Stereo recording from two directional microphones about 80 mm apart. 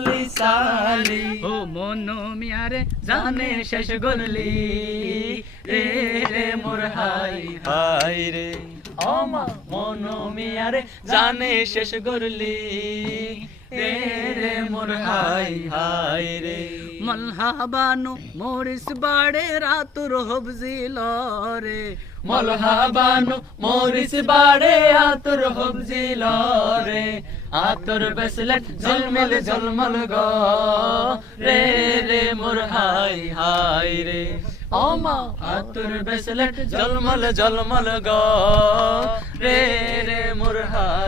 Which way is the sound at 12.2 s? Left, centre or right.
Right.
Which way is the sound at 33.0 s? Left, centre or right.
Right.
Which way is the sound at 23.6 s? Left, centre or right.
Right.